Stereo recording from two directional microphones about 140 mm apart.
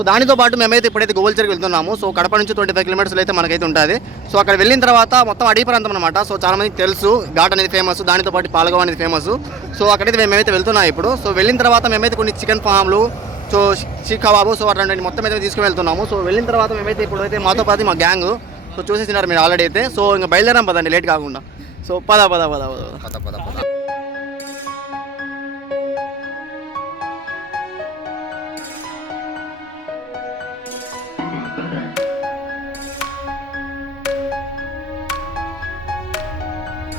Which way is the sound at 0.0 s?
5° right (ahead or behind).